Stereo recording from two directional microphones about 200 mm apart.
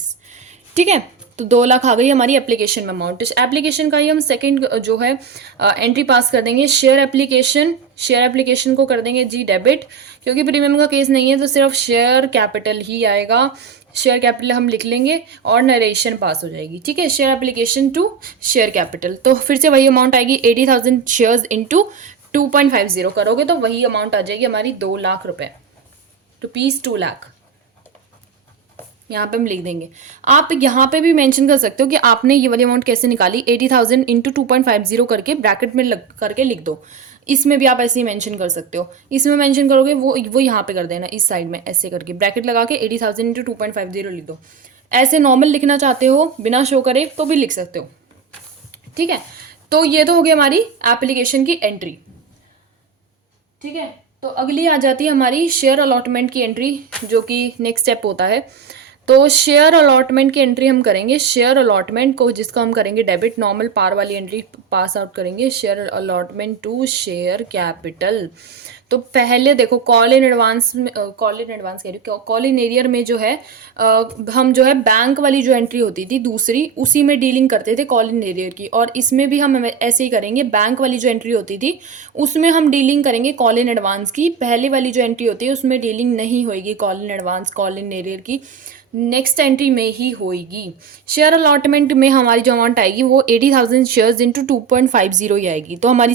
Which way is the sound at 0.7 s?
35° right (ahead or behind).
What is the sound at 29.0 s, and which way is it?
A woman's voice, 50° right (ahead or behind).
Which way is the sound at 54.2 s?
45° right (ahead or behind).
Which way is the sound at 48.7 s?
50° right (ahead or behind).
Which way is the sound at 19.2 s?
45° right (ahead or behind).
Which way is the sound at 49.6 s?
50° right (ahead or behind).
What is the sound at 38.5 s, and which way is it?
Speech, 35° right (ahead or behind).